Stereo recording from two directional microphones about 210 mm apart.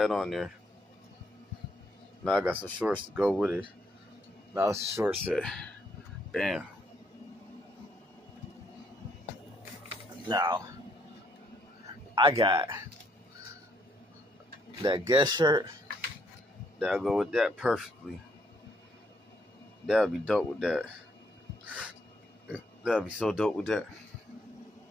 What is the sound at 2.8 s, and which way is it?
A man's voice, 5° right (ahead or behind).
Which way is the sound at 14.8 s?
20° right (ahead or behind).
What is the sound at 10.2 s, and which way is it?
Speech, 20° right (ahead or behind).